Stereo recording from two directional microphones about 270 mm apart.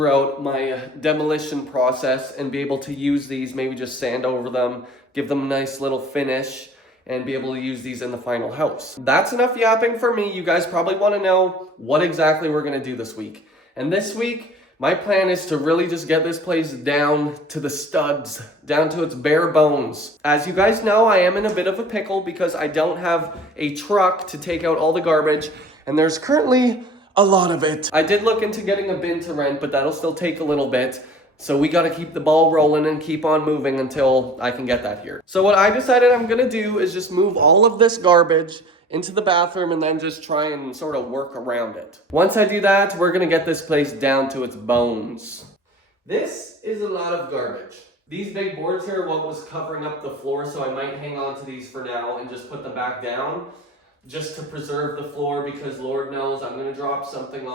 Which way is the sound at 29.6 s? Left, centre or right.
Centre.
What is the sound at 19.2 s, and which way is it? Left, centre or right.
Speech, centre.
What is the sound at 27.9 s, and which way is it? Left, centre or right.
Speech, centre.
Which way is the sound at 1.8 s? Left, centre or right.
Centre.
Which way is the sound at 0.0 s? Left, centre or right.
Centre.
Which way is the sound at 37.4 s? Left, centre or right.
Right.